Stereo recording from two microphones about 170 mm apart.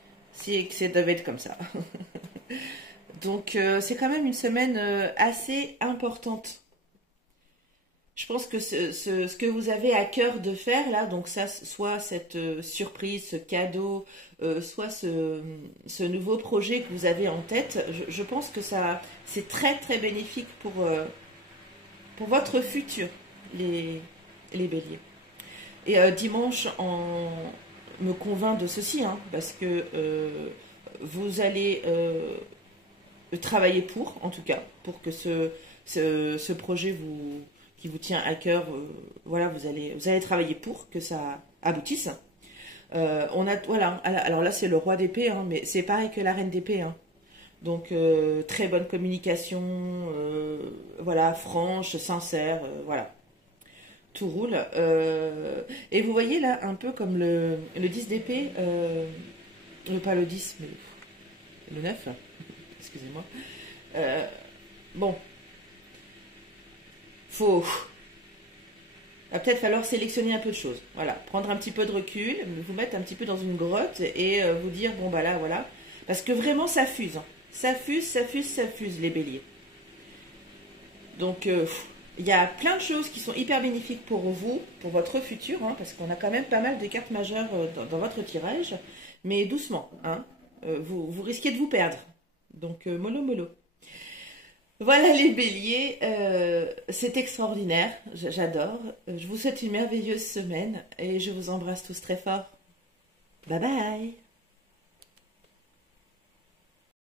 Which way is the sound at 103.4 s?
45° right (ahead or behind).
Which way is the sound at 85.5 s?
60° right (ahead or behind).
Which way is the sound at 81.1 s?
45° right (ahead or behind).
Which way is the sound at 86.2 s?
55° right (ahead or behind).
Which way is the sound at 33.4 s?
50° right (ahead or behind).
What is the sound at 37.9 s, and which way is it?
Speech, 50° right (ahead or behind).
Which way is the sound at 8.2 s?
50° right (ahead or behind).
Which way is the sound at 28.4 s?
50° right (ahead or behind).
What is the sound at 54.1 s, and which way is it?
Speech, 50° right (ahead or behind).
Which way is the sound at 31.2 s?
50° right (ahead or behind).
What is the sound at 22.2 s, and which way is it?
Speech, 50° right (ahead or behind).